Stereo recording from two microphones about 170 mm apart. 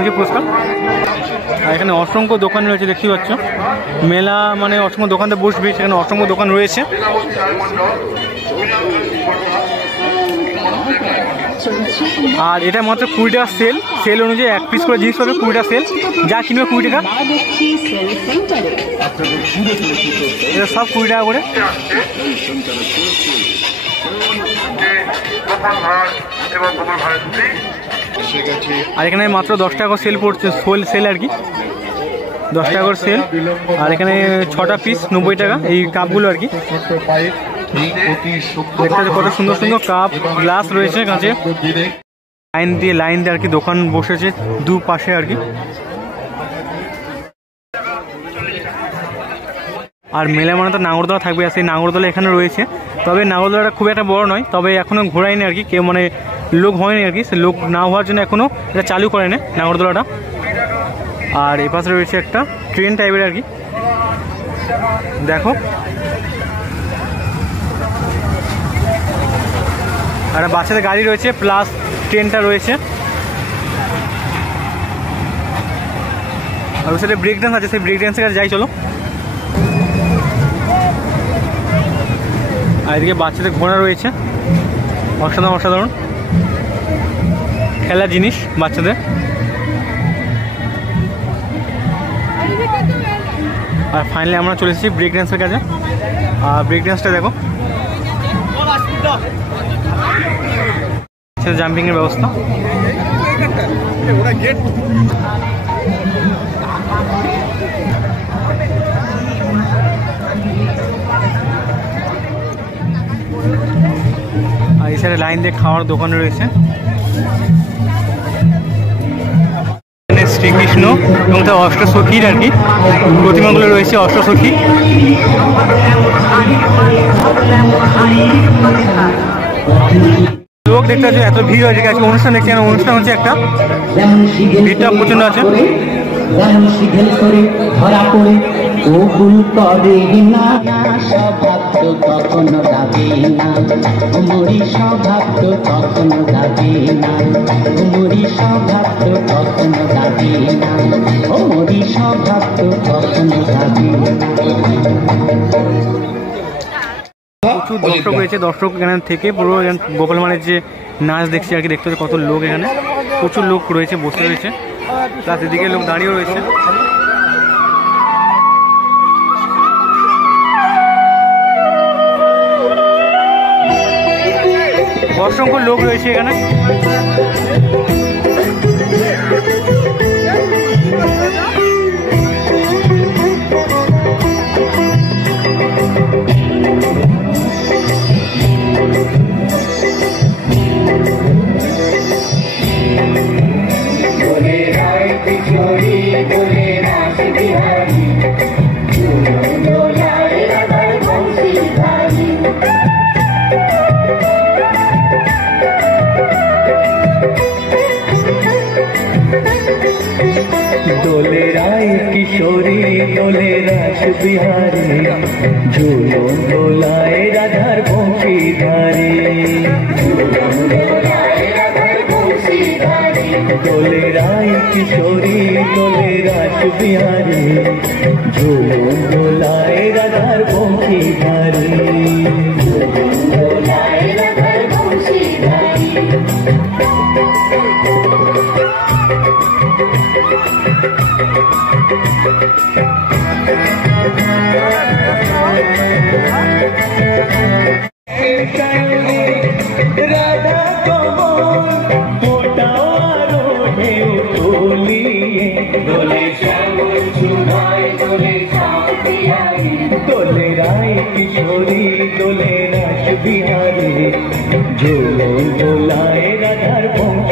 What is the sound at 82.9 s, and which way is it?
Speech, 30° right (ahead or behind).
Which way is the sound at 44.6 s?
20° right (ahead or behind).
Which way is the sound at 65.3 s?
15° right (ahead or behind).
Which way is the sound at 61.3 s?
15° right (ahead or behind).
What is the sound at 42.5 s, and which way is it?
Speech, 5° right (ahead or behind).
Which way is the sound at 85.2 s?
15° right (ahead or behind).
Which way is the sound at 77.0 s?
15° right (ahead or behind).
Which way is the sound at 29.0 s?
10° right (ahead or behind).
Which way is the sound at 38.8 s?
10° right (ahead or behind).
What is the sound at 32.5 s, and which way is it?
Speech, 15° right (ahead or behind).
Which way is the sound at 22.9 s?
55° right (ahead or behind).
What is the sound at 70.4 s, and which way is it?
Speech, 15° right (ahead or behind).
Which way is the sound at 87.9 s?
5° right (ahead or behind).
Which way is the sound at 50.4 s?
15° right (ahead or behind).